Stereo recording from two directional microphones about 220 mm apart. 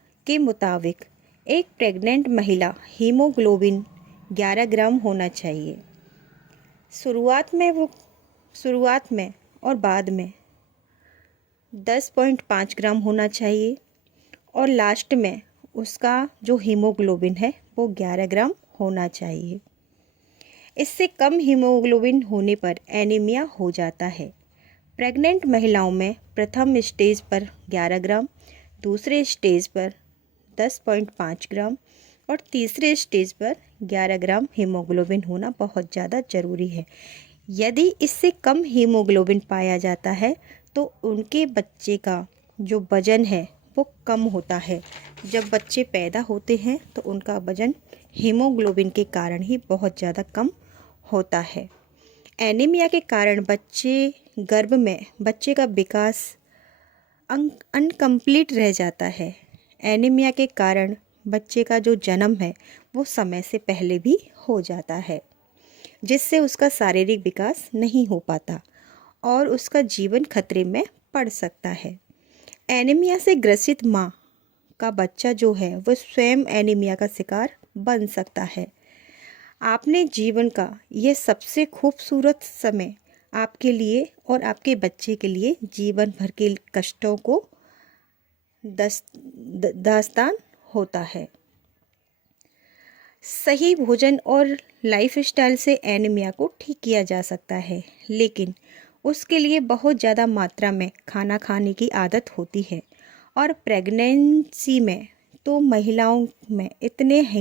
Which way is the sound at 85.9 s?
35° right (ahead or behind).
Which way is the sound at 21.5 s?
30° right (ahead or behind).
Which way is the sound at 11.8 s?
35° right (ahead or behind).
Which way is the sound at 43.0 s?
40° right (ahead or behind).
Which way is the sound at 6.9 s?
30° right (ahead or behind).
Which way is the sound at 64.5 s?
35° right (ahead or behind).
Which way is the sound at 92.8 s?
40° right (ahead or behind).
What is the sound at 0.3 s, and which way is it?
Speech, 35° right (ahead or behind).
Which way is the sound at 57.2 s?
35° right (ahead or behind).